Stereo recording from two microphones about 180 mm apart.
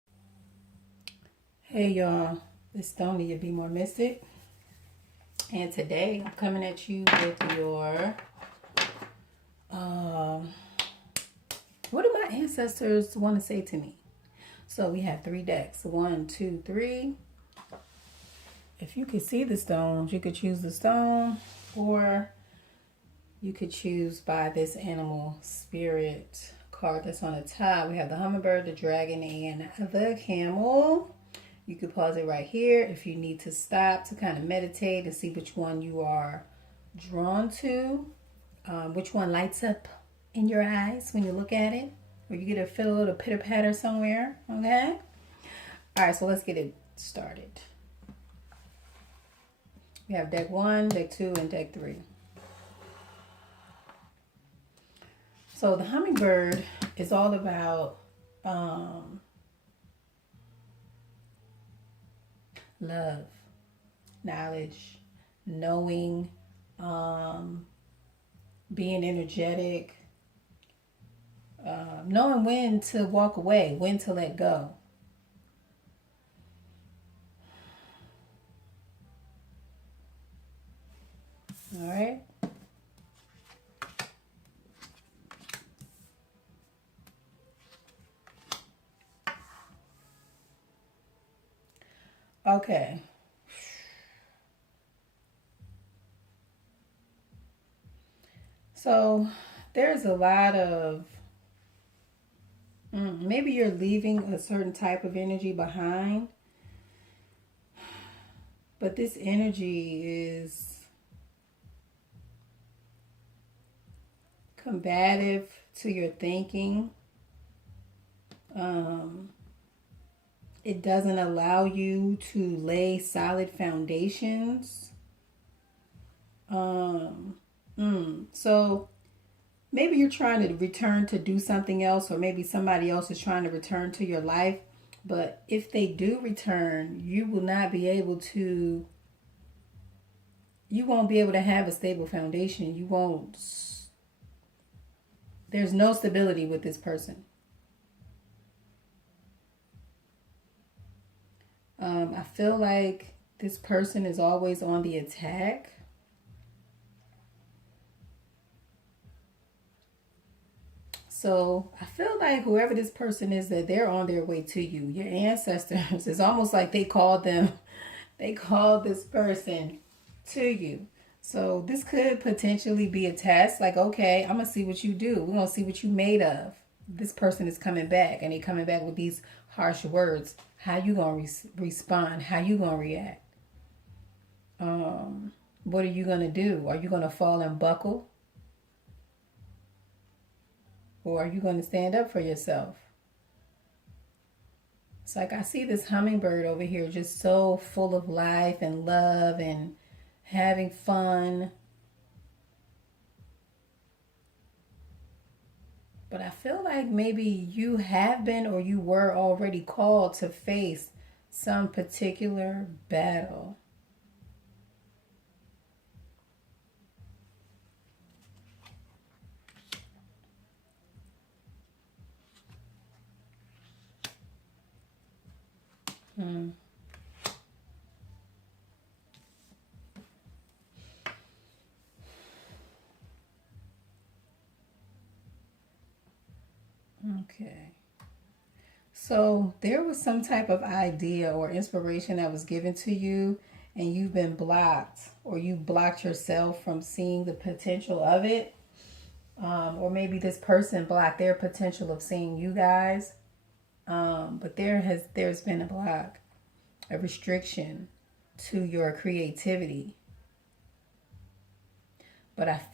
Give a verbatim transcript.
Hey y'all, it's Stoney, your Be More Mystic, and today I'm coming at you with your, um, what do my ancestors want to say to me? So we have three decks, one, two, three. If you could see the stones, you could choose the stone, or you could choose by this animal spirit card that's on the top. We have the hummingbird, the dragon, and the camel. You could pause it right here if you need to stop to kind of meditate and see which one you are drawn to, um, which one lights up in your eyes when you look at it, or you get a feel a little pitter patter somewhere. Okay. All right, so let's get it started. We have deck one, deck two, and deck three. So the hummingbird is all about um, love, knowledge, knowing, um, being energetic, uh, knowing when to walk away, when to let go. All right. Okay. So there's a lot of, mm, maybe you're leaving a certain type of energy behind, but this energy is combative to your thinking. Um, It doesn't allow you to lay solid foundations. Um, mm, so maybe you're trying to return to do something else, or maybe somebody else is trying to return to your life. But if they do return, you will not be able to, you won't be able to have a stable foundation. You won't, there's no stability with this person. Um, I feel like this person is always on the attack. So I feel like whoever this person is, that they're on their way to you. Your ancestors, it's almost like they called them, they called this person to you. So this could potentially be a test. Like, okay, I'm going to see what you do. We're going to see what you made of. This person is coming back, and they're coming back with these harsh words. How you gonna re respond? How you gonna react? Um, what are you gonna do? Are you gonna fall and buckle? Or are you gonna stand up for yourself? It's like I see this hummingbird over here just so full of life and love and having fun. But I feel like maybe you have been, or you were already called to face some particular battle. Hmm. Okay, so there was some type of idea or inspiration that was given to you, and you've been blocked, or you blocked yourself from seeing the potential of it, um, or maybe this person blocked their potential of seeing you guys, um, but there has there's been a block, a restriction to your creativity. But I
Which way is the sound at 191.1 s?
55° right (ahead or behind).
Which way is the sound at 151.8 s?
55° right (ahead or behind).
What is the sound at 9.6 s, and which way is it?
Speech, 50° right (ahead or behind).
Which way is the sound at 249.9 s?
55° right (ahead or behind).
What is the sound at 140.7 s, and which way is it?
Speech, 50° right (ahead or behind).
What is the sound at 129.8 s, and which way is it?
Speech, 50° right (ahead or behind).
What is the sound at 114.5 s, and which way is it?
Speech, 50° right (ahead or behind).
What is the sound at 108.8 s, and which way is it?
Speech, 50° right (ahead or behind).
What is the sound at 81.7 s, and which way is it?
Speech, 50° right (ahead or behind).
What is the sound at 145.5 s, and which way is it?
Speech, 50° right (ahead or behind).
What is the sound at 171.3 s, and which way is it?
Speech, 55° right (ahead or behind).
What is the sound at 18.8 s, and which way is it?
Speech, 45° right (ahead or behind).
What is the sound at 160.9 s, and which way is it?
Speech, 50° right (ahead or behind).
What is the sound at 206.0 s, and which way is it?
A woman's voice, 55° right (ahead or behind).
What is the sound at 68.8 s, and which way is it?
Speech, 55° right (ahead or behind).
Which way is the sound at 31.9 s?
55° right (ahead or behind).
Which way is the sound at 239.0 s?
55° right (ahead or behind).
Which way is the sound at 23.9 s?
50° right (ahead or behind).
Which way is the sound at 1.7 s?
55° right (ahead or behind).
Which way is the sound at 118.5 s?
50° right (ahead or behind).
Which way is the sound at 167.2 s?
50° right (ahead or behind).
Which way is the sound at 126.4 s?
50° right (ahead or behind).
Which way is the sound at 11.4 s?
55° right (ahead or behind).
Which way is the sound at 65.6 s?
55° right (ahead or behind).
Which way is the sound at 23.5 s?
50° right (ahead or behind).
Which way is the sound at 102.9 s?
55° right (ahead or behind).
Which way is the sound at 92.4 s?
55° right (ahead or behind).